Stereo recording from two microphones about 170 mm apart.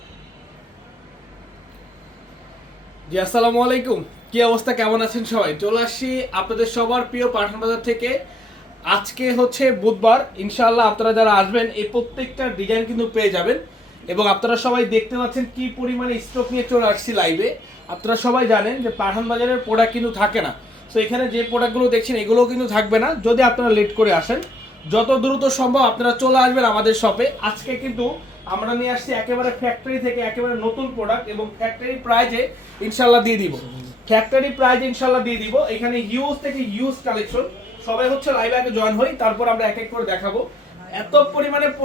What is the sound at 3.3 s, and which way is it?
A man's voice, 5° left (ahead or behind).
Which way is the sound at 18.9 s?
Centre (ahead or behind).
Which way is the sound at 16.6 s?
15° right (ahead or behind).